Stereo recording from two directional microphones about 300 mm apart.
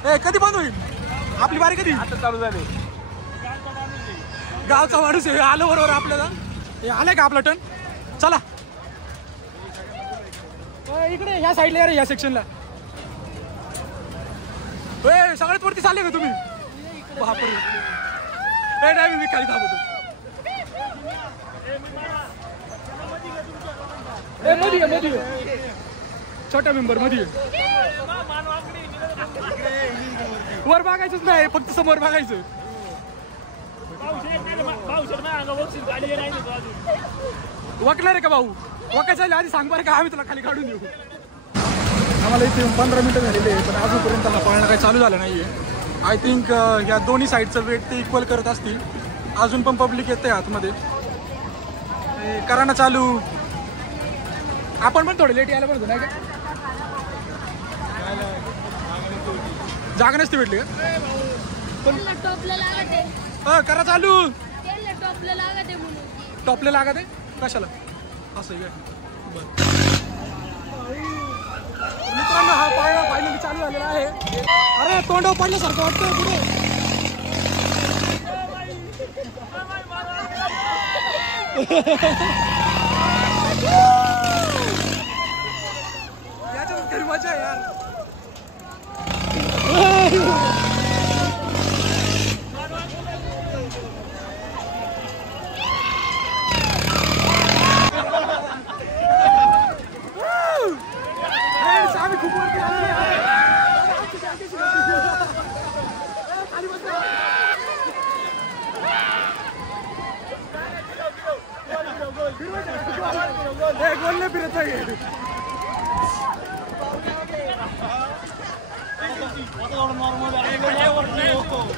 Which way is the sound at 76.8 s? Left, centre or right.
Centre.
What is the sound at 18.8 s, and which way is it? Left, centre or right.
Speech, right.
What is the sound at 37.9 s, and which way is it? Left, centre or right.
Speech, right.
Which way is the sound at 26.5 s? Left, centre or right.
Right.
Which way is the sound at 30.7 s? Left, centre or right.
Right.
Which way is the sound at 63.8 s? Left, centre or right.
Right.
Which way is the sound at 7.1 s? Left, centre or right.
Right.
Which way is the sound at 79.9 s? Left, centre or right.
Centre.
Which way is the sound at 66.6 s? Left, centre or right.
Right.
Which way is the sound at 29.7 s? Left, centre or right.
Right.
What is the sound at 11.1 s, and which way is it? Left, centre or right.
Speech, right.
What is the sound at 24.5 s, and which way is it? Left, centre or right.
Speech, centre.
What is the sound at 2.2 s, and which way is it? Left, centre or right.
Speech, centre.